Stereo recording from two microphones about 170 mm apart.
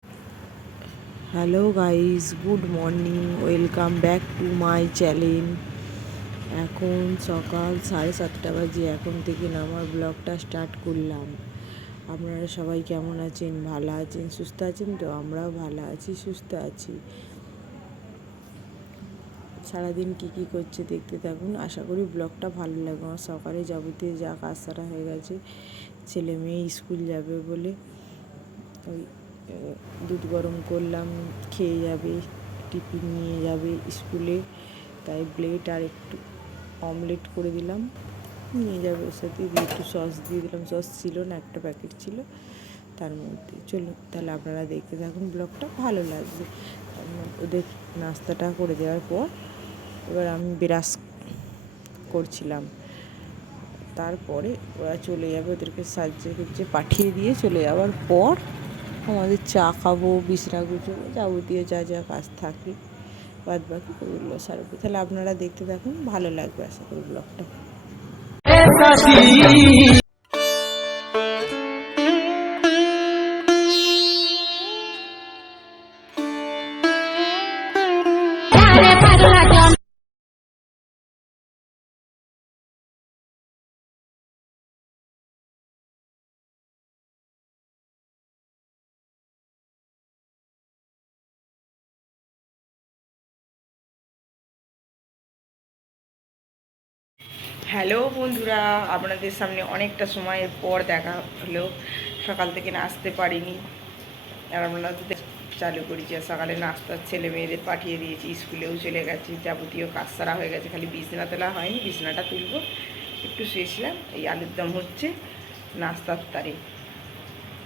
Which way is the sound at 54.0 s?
50° right (ahead or behind).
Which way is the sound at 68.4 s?
Centre (ahead or behind).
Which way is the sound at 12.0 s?
40° right (ahead or behind).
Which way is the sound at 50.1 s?
40° right (ahead or behind).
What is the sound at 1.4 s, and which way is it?
Speech, 50° right (ahead or behind).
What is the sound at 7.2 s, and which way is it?
Speech, 45° right (ahead or behind).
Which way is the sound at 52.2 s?
45° right (ahead or behind).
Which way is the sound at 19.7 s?
35° right (ahead or behind).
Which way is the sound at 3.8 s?
55° right (ahead or behind).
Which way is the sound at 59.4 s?
60° right (ahead or behind).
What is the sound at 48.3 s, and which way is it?
Speech, 45° right (ahead or behind).